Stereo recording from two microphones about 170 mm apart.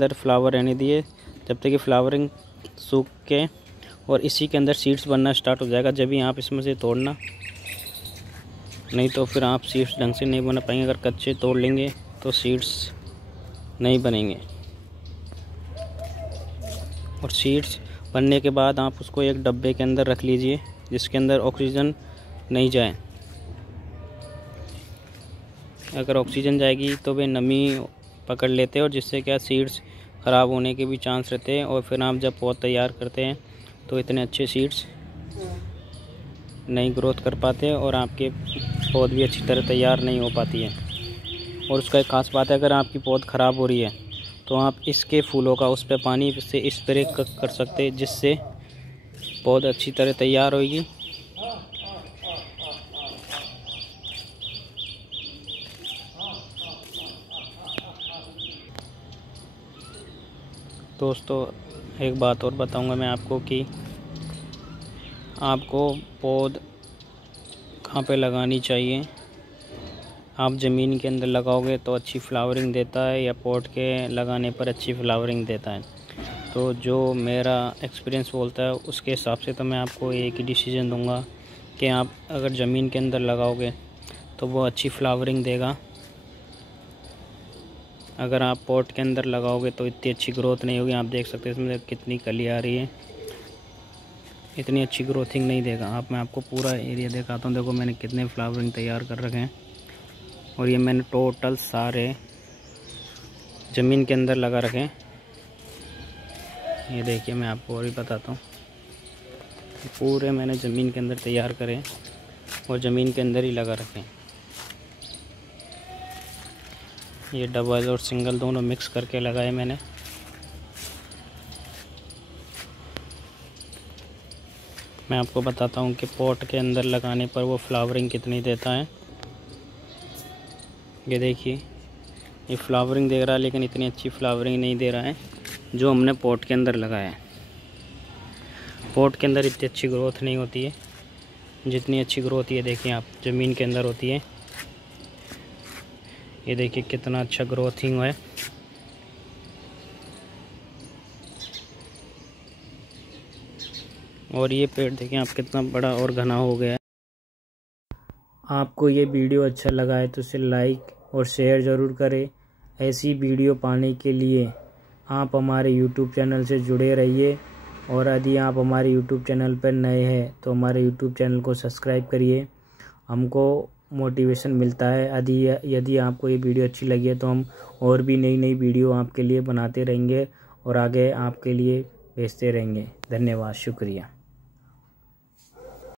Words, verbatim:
अंदर फ्लावर रहने दिए जब तक कि फ्लावरिंग सूख के और इसी के अंदर सीड्स बनना स्टार्ट हो जाएगा। जब भी आप इसमें से तोड़ना, नहीं तो फिर आप सीड्स ढंग से नहीं बना पाएंगे। अगर कच्चे तोड़ लेंगे तो सीड्स नहीं बनेंगे। और सीड्स बनने के बाद आप उसको एक डब्बे के अंदर रख लीजिए जिसके अंदर ऑक्सीजन नहीं जाए। अगर ऑक्सीजन जाएगी तो वे नमी पकड़ लेते हैं और जिससे क्या सीड्स ख़राब होने के भी चांस रहते हैं। और फिर आप जब पौध तैयार करते हैं तो इतने अच्छे सीड्स नहीं ग्रोथ कर पाते और आपके पौध भी अच्छी तरह तैयार नहीं हो पाती है। और उसका एक ख़ास बात है, अगर आपकी पौध ख़राब हो रही है तो आप इसके फूलों का उस पर पानी से स्प्रे कर सकते हैं जिससे पौध अच्छी तरह तैयार होगी। दोस्तों एक बात और बताऊंगा मैं आपको कि आपको पौध कहाँ पे लगानी चाहिए। आप ज़मीन के अंदर लगाओगे तो अच्छी फ्लावरिंग देता है या पॉट के लगाने पर अच्छी फ्लावरिंग देता है। तो जो मेरा एक्सपीरियंस बोलता है उसके हिसाब से तो मैं आपको एक ही डिसीजन दूंगा कि आप अगर ज़मीन के अंदर लगाओगे तो वो अच्छी फ्लावरिंग देगा। अगर आप पॉट के अंदर लगाओगे तो इतनी अच्छी ग्रोथ नहीं होगी। आप देख सकते हैं इसमें कितनी कली आ रही है, इतनी अच्छी ग्रोथिंग नहीं देगा। आप मैं आपको पूरा एरिया दिखाता हूँ। देखो मैंने कितने फ्लावरिंग तैयार कर रखे हैं और ये मैंने टोटल सारे ज़मीन के अंदर लगा रखे हैं। ये देखिए मैं आपको और भी बताता हूँ, पूरे मैंने ज़मीन के अंदर तैयार करे और ज़मीन के अंदर ही लगा रखे हैं। ये डबल और सिंगल दोनों मिक्स करके लगाए मैंने। मैं आपको बताता हूँ कि पॉट के अंदर लगाने पर वो फ्लावरिंग कितनी देता है। ये देखिए ये फ्लावरिंग दे रहा है लेकिन इतनी अच्छी फ्लावरिंग नहीं दे रहा है जो हमने पॉट के अंदर लगाया है। पॉट के अंदर इतनी अच्छी ग्रोथ नहीं होती है जितनी अच्छी ग्रोथ ये देखिए आप ज़मीन के अंदर होती है। ये देखिए कितना अच्छा ग्रोथिंग है। और ये पेड़ देखिए आप कितना बड़ा और घना हो गया है। आपको ये वीडियो अच्छा लगा है तो इसे लाइक और शेयर ज़रूर करें। ऐसी वीडियो पाने के लिए आप हमारे यूट्यूब चैनल से जुड़े रहिए। और यदि आप हमारे यूट्यूब चैनल पर नए हैं तो हमारे यूट्यूब चैनल को सब्सक्राइब करिए। हमको मोटिवेशन मिलता है। यदि यदि आपको ये वीडियो अच्छी लगी है तो हम और भी नई नई वीडियो आपके लिए बनाते रहेंगे और आगे आपके लिए भेजते रहेंगे। धन्यवाद, शुक्रिया।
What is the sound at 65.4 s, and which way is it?
Speech, centre (ahead or behind).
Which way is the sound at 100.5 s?
10° left (ahead or behind).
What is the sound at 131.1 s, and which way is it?
Speech, centre (ahead or behind).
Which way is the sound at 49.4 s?
Centre (ahead or behind).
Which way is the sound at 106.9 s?
5° right (ahead or behind).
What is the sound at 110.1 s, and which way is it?
Speech, 15° right (ahead or behind).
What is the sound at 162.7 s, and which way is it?
Speech, 20° right (ahead or behind).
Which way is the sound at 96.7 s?
5° left (ahead or behind).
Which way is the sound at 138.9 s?
5° right (ahead or behind).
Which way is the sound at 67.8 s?
Centre (ahead or behind).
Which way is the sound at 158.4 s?
20° right (ahead or behind).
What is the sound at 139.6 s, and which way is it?
Speech, centre (ahead or behind).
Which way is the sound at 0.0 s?
Centre (ahead or behind).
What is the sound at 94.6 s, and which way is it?
Speech, centre (ahead or behind).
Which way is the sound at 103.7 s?
5° left (ahead or behind).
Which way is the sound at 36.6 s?
5° left (ahead or behind).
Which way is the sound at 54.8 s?
50° right (ahead or behind).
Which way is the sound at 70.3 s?
5° left (ahead or behind).